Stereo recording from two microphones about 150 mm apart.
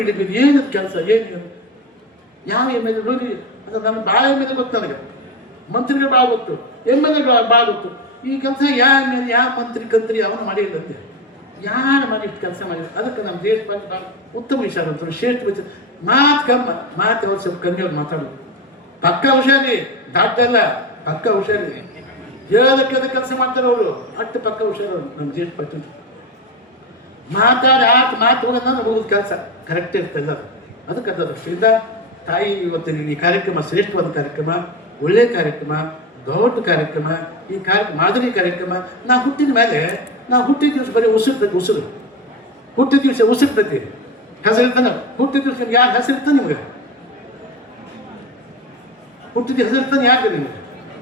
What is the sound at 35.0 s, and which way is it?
A man's voice, 90° left.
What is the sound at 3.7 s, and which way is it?
A man's voice, 90° left.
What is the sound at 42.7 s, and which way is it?
A man's voice, 85° left.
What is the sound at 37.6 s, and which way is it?
A man's voice, 90° left.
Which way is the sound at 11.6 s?
90° left.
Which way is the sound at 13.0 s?
90° left.